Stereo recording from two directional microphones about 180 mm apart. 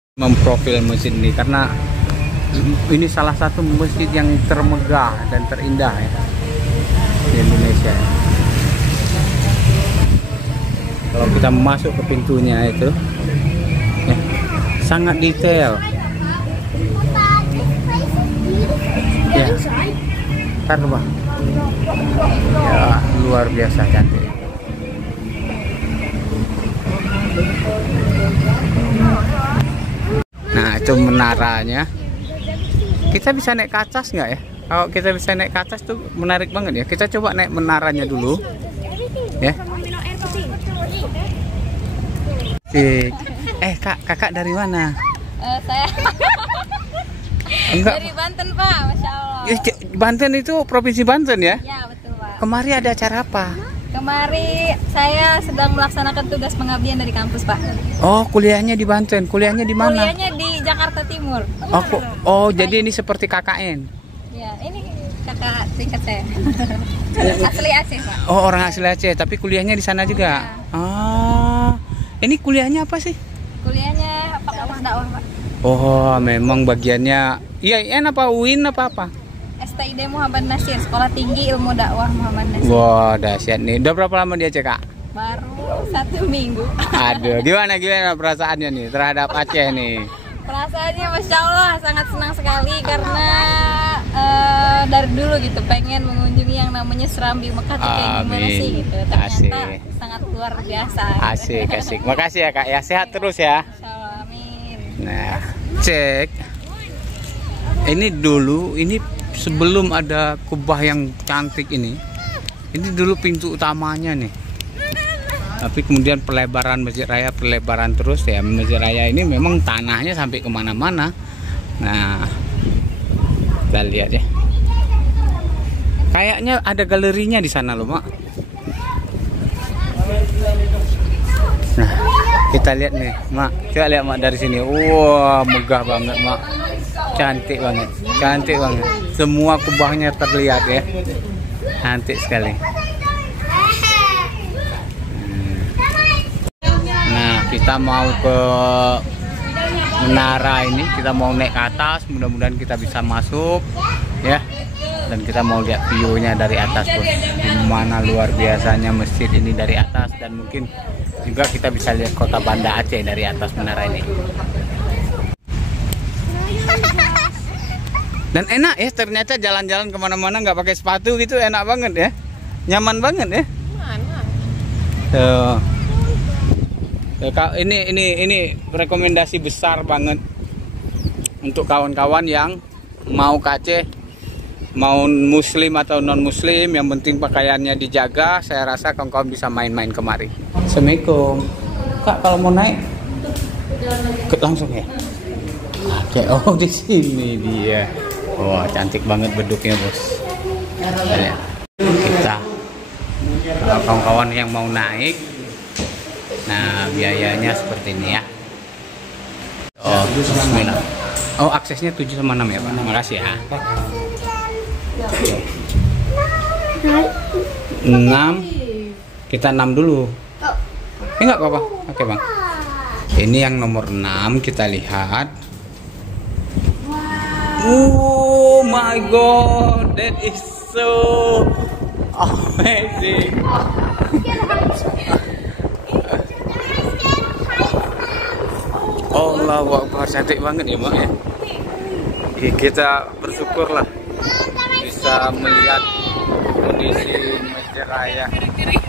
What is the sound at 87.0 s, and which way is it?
Speech, 15° right (ahead or behind).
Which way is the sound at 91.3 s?
35° right (ahead or behind).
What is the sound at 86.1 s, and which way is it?
Speech, 35° right (ahead or behind).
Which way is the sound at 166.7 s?
20° left (ahead or behind).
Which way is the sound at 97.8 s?
15° right (ahead or behind).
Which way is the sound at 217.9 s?
35° right (ahead or behind).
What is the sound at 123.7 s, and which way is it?
Speech, 40° right (ahead or behind).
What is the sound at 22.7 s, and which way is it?
Vehicle, 15° right (ahead or behind).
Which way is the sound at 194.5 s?
45° right (ahead or behind).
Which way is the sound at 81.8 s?
15° right (ahead or behind).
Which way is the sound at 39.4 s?
15° right (ahead or behind).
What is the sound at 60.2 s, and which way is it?
Speech, 35° right (ahead or behind).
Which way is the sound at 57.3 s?
10° right (ahead or behind).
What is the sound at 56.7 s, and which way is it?
Female singing, 35° right (ahead or behind).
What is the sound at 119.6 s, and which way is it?
Speech, 25° right (ahead or behind).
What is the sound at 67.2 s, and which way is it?
Speech, 20° right (ahead or behind).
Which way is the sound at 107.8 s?
20° right (ahead or behind).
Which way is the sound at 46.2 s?
30° right (ahead or behind).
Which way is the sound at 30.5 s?
15° right (ahead or behind).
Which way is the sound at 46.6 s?
30° right (ahead or behind).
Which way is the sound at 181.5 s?
40° right (ahead or behind).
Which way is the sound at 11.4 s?
30° right (ahead or behind).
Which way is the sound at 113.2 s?
25° right (ahead or behind).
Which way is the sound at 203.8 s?
10° right (ahead or behind).